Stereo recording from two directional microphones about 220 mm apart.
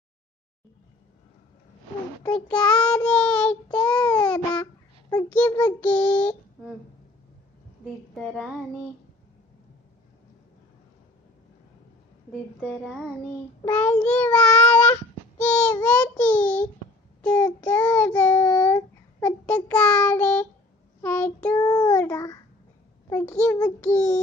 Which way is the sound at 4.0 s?
15° left (ahead or behind).